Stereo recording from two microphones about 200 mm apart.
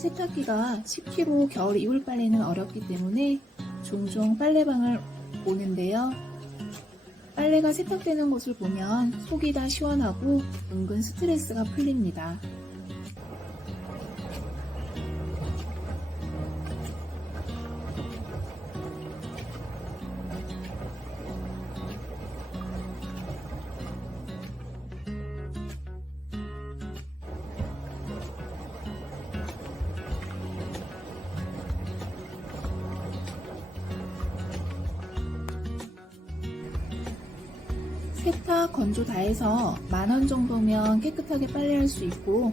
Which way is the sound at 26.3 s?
Centre (ahead or behind).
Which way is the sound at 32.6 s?
Centre (ahead or behind).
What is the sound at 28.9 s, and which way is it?
Music, centre (ahead or behind).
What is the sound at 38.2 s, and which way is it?
A woman's voice, centre (ahead or behind).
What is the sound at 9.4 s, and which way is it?
A woman's voice, centre (ahead or behind).